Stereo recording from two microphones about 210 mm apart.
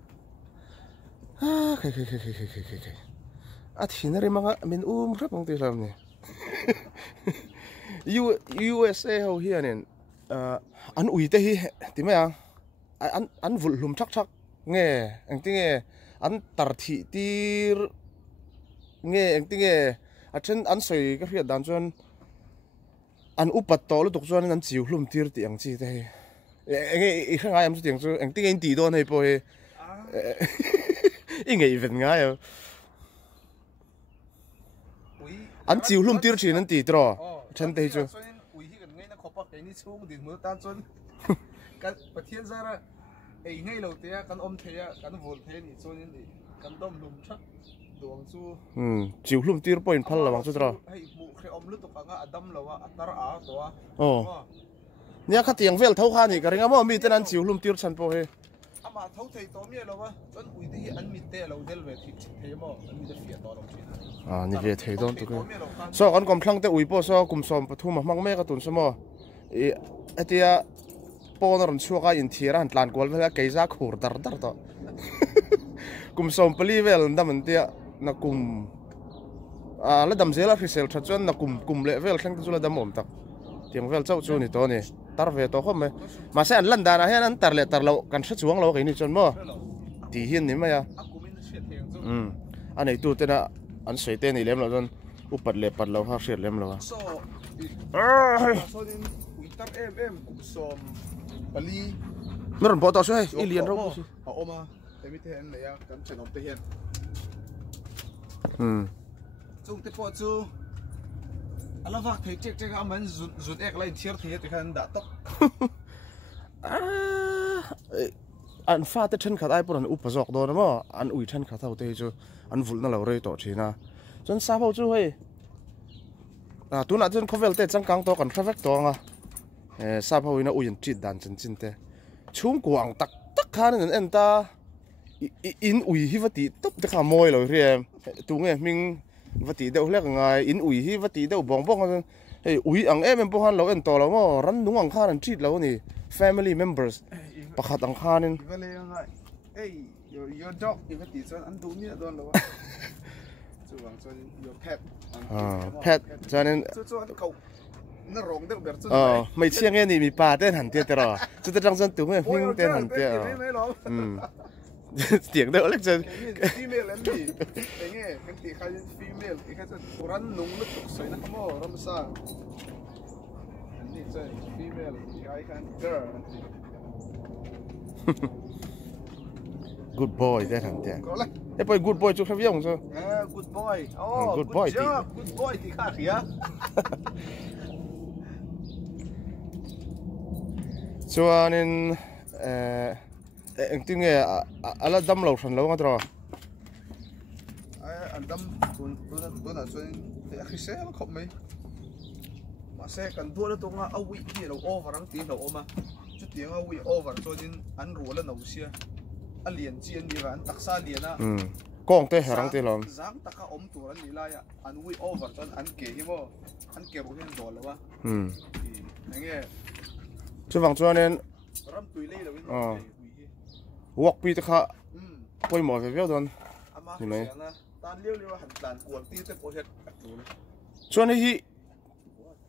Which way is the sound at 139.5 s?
10° left (ahead or behind).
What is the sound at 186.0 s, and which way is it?
Speech, 5° left (ahead or behind).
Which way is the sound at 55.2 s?
20° left (ahead or behind).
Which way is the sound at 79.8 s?
10° left (ahead or behind).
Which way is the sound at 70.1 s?
10° left (ahead or behind).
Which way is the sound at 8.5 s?
Centre (ahead or behind).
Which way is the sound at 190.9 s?
Centre (ahead or behind).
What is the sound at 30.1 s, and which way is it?
Speech, 10° left (ahead or behind).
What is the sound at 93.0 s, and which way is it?
Speech, 10° left (ahead or behind).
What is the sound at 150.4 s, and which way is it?
Speech, 5° left (ahead or behind).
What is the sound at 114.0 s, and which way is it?
Speech, 45° right (ahead or behind).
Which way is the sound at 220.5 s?
15° left (ahead or behind).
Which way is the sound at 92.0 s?
10° left (ahead or behind).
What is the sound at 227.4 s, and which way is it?
Speech, 10° left (ahead or behind).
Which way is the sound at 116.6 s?
10° left (ahead or behind).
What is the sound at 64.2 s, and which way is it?
Speech, 5° left (ahead or behind).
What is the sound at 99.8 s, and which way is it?
Speech, 20° left (ahead or behind).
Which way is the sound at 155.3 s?
5° left (ahead or behind).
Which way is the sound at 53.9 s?
30° left (ahead or behind).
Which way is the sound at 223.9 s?
Centre (ahead or behind).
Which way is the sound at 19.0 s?
15° left (ahead or behind).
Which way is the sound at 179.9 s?
10° left (ahead or behind).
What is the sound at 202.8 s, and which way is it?
Speech, 10° left (ahead or behind).